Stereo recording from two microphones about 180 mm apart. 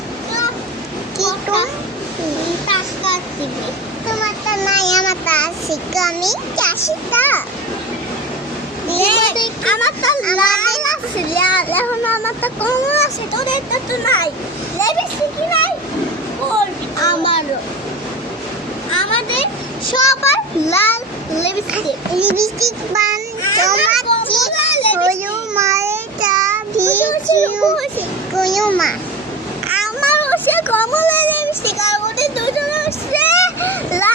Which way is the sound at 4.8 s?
20° left (ahead or behind).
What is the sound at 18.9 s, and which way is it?
Vehicle, 30° left (ahead or behind).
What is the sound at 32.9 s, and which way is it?
Child singing, 15° left (ahead or behind).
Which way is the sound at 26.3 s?
20° right (ahead or behind).